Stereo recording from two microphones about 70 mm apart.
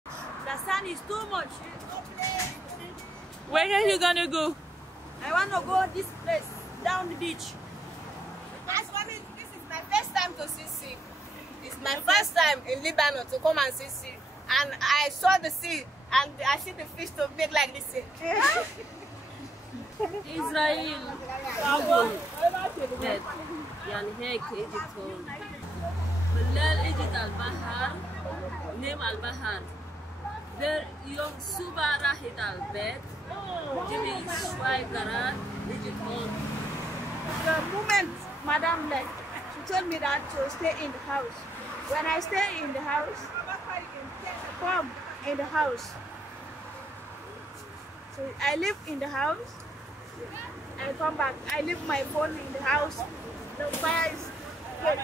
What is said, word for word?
The sun is too much. No place. Where are you gonna go? I want to go this place, down the beach. As for me, this is my first time to see sea. It's my first time in Lebanon to come and see sea. And I saw the sea, and I see the fish to big like this. Israel. يعني هيك اجت هون بالليل اجت البحر نام البحر در يوم الصبح راحت البيت جبت شوية قرار اجت هون. The moment Madam left, she told me that to stay in the house. When I stay in the house, come in the house. So I live in the house. I come back. I leave my phone in the house. The fire is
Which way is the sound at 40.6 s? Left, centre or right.
Centre.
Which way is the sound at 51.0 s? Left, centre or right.
Centre.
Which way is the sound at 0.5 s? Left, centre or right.
Centre.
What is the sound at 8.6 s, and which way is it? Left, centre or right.
Speech, right.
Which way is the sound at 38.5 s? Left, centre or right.
Centre.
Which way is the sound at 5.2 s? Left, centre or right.
Centre.